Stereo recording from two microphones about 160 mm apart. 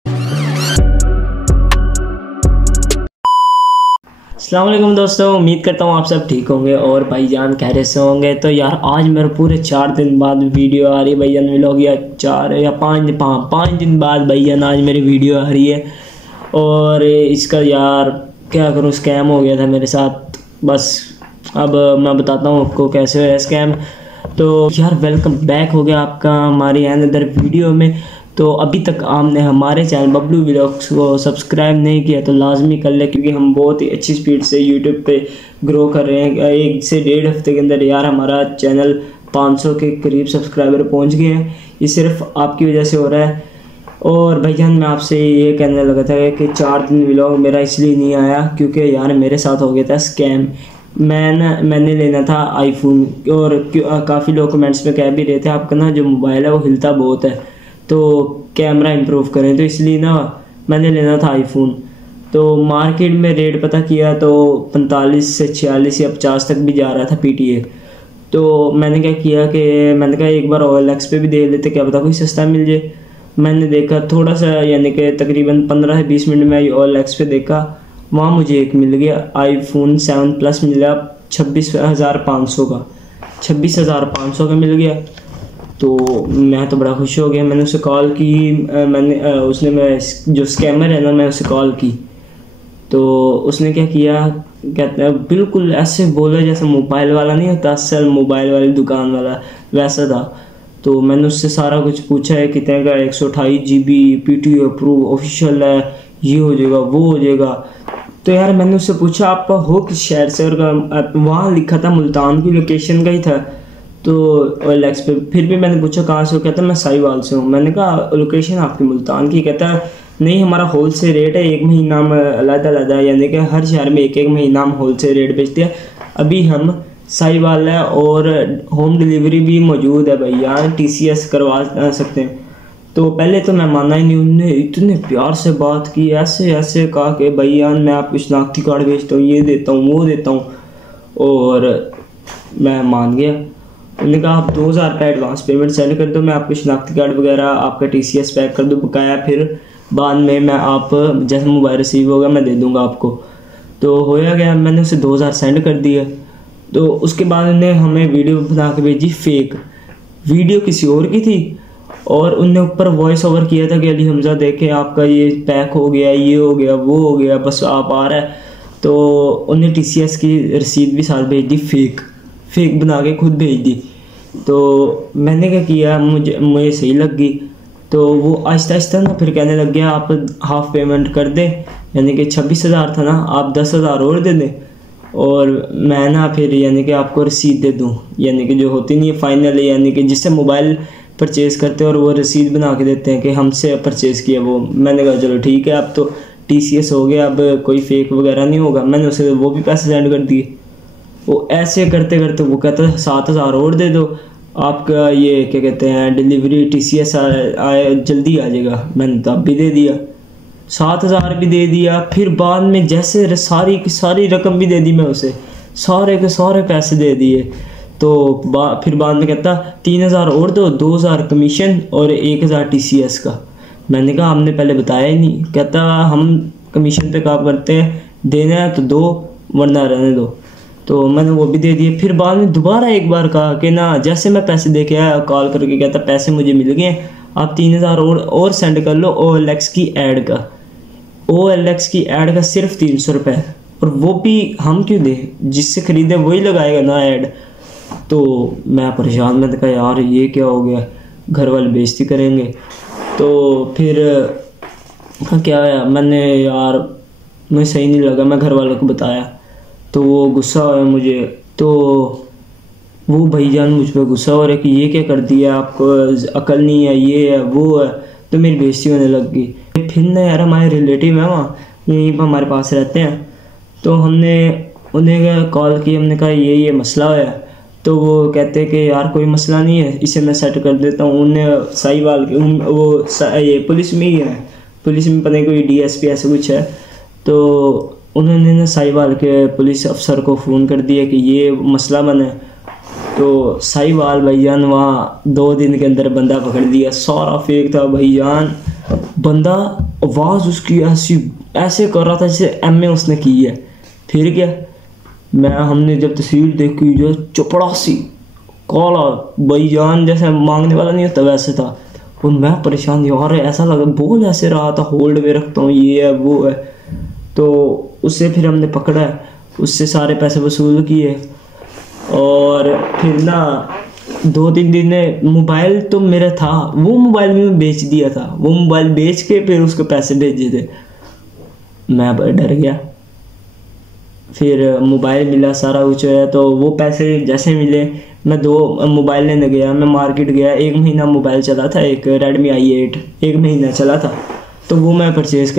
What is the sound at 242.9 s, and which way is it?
Speech, 5° left (ahead or behind).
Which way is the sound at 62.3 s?
Centre (ahead or behind).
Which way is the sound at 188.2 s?
Centre (ahead or behind).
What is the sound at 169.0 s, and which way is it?
Speech, centre (ahead or behind).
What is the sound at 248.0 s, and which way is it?
Speech, centre (ahead or behind).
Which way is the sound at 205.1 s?
55° right (ahead or behind).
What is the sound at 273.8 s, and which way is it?
Speech, centre (ahead or behind).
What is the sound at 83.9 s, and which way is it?
Speech, centre (ahead or behind).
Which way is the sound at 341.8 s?
Centre (ahead or behind).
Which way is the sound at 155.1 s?
10° right (ahead or behind).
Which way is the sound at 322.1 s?
Centre (ahead or behind).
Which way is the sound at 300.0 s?
Centre (ahead or behind).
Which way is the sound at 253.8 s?
Centre (ahead or behind).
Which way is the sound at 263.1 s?
Centre (ahead or behind).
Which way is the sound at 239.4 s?
50° right (ahead or behind).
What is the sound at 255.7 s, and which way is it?
Speech, centre (ahead or behind).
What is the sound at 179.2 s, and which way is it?
Speech, centre (ahead or behind).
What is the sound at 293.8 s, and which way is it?
A man's voice, centre (ahead or behind).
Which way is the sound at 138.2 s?
5° right (ahead or behind).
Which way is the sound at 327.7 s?
55° right (ahead or behind).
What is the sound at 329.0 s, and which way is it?
A man's voice, centre (ahead or behind).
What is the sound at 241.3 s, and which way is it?
Speech, centre (ahead or behind).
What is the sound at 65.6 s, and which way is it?
A man's voice, 5° left (ahead or behind).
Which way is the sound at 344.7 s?
Centre (ahead or behind).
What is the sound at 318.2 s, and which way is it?
Speech, centre (ahead or behind).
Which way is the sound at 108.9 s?
15° right (ahead or behind).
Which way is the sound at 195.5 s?
Centre (ahead or behind).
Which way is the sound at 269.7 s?
Centre (ahead or behind).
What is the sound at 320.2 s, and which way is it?
Speech, 5° right (ahead or behind).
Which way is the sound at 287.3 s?
5° right (ahead or behind).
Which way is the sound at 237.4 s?
Centre (ahead or behind).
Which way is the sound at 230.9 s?
Centre (ahead or behind).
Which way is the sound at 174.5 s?
Centre (ahead or behind).